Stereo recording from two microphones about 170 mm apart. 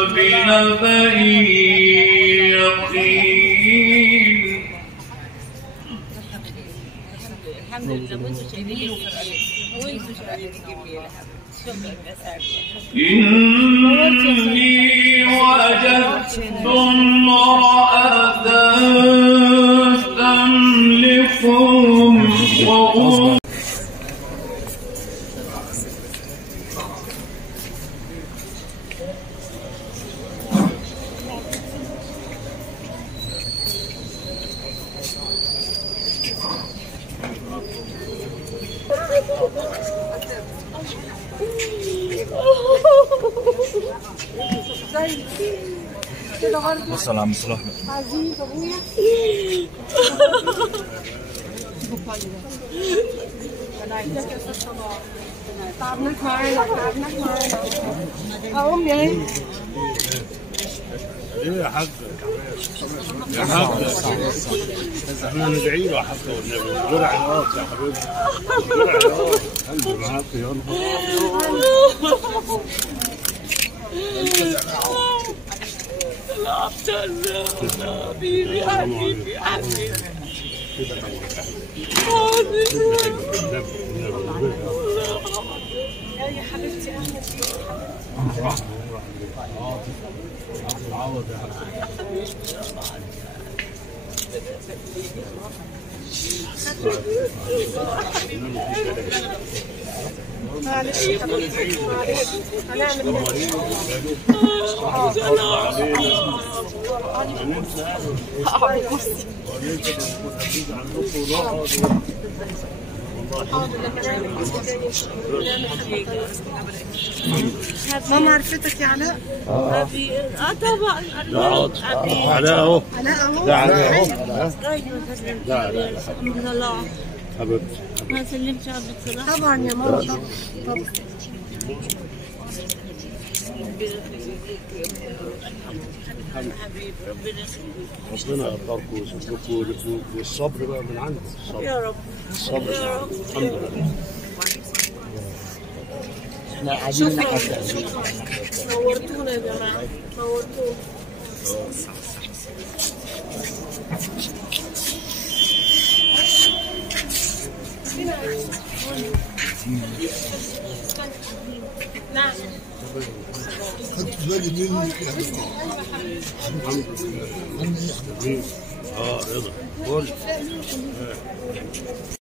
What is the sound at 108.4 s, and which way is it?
A man's voice, 35° right (ahead or behind).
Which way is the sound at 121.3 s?
10° right (ahead or behind).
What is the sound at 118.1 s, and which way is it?
Speech, 55° left (ahead or behind).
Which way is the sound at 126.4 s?
15° left (ahead or behind).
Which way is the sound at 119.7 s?
10° left (ahead or behind).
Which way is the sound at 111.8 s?
30° right (ahead or behind).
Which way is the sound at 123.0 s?
55° left (ahead or behind).